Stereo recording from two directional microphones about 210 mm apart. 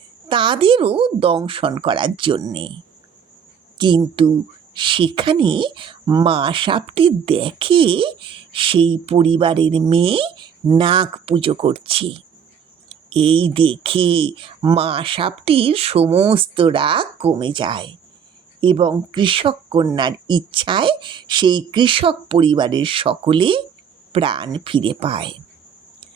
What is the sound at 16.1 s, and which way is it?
Speech, 15° right (ahead or behind).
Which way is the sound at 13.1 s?
25° right (ahead or behind).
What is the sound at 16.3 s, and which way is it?
Speech, 25° right (ahead or behind).